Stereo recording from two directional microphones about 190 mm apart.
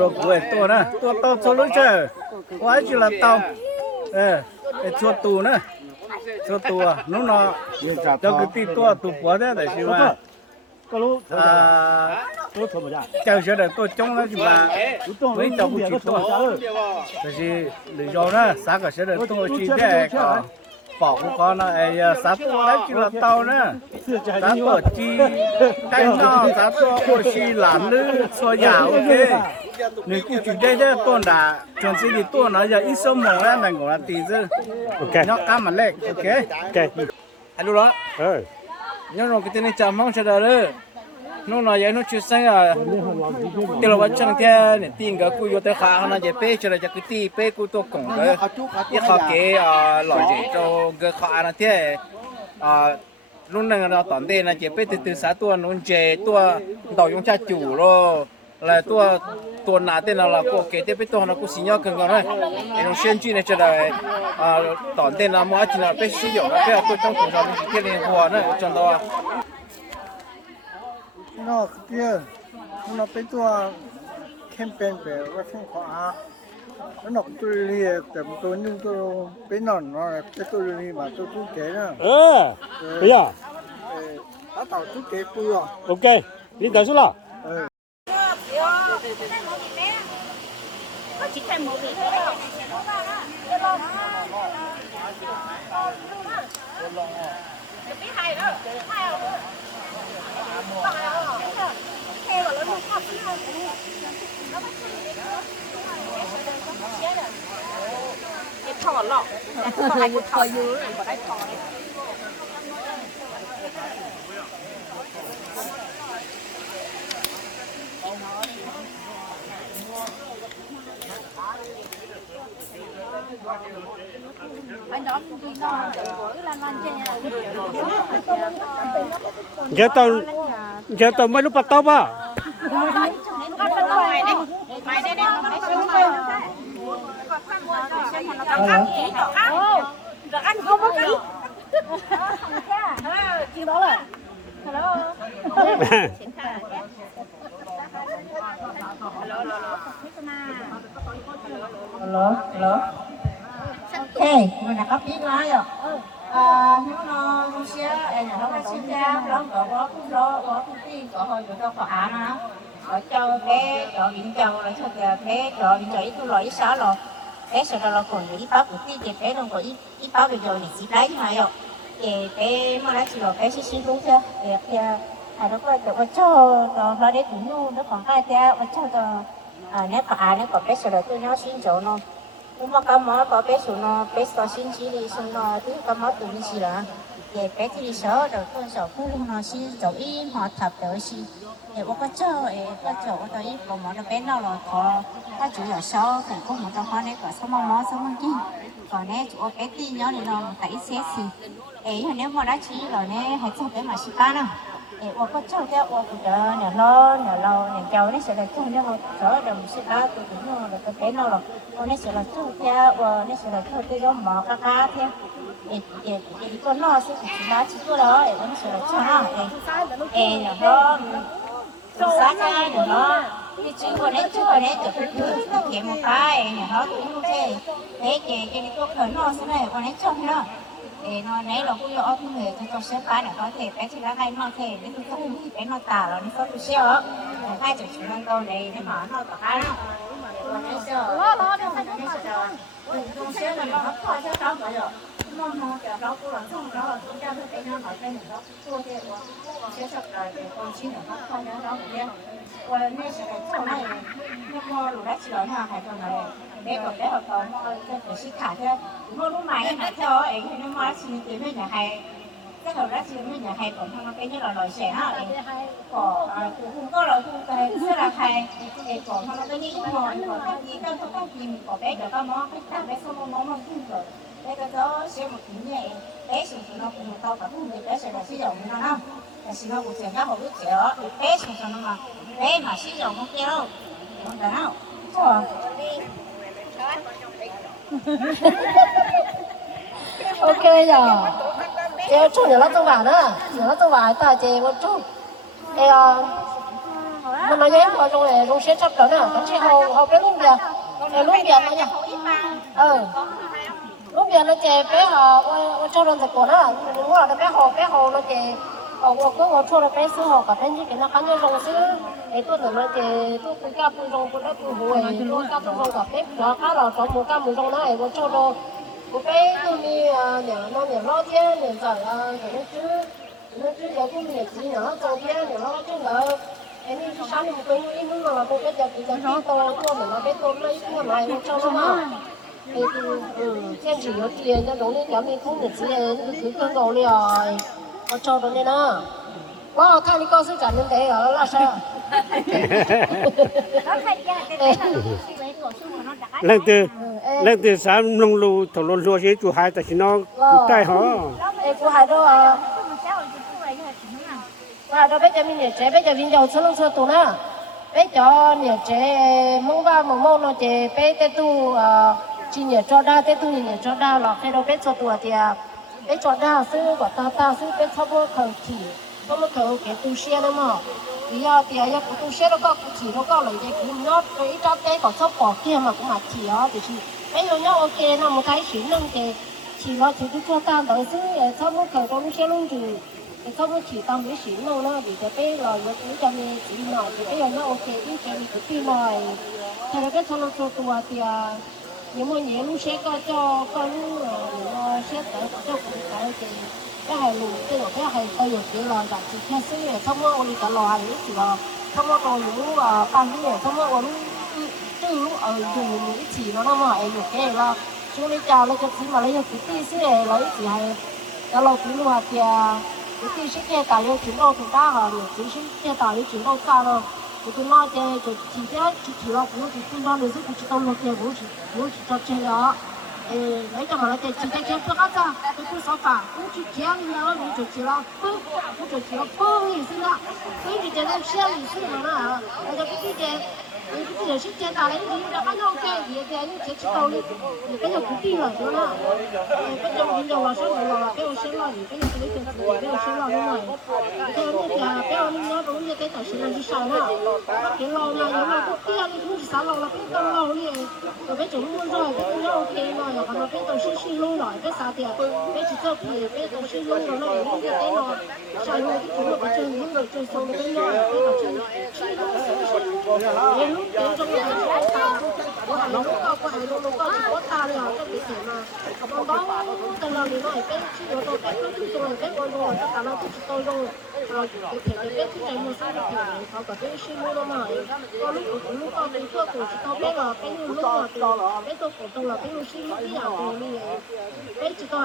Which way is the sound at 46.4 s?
10° left (ahead or behind).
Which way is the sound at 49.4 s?
10° left (ahead or behind).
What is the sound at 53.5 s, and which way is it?
A man's voice, 10° left (ahead or behind).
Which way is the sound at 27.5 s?
10° left (ahead or behind).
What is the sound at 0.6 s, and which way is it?
Speech, 15° left (ahead or behind).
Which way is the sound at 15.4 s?
10° left (ahead or behind).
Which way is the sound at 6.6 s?
5° right (ahead or behind).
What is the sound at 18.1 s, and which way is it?
Speech, 10° left (ahead or behind).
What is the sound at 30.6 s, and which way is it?
A man's voice, 10° left (ahead or behind).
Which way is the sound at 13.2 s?
10° left (ahead or behind).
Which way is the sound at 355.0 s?
15° right (ahead or behind).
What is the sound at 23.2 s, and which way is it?
A man's voice, 10° left (ahead or behind).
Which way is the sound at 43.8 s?
10° left (ahead or behind).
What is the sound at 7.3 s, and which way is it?
Speech, 15° left (ahead or behind).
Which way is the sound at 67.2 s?
Centre (ahead or behind).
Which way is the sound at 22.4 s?
5° right (ahead or behind).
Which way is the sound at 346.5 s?
10° left (ahead or behind).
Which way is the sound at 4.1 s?
15° left (ahead or behind).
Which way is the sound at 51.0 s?
10° left (ahead or behind).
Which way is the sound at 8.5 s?
10° left (ahead or behind).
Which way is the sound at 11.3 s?
10° left (ahead or behind).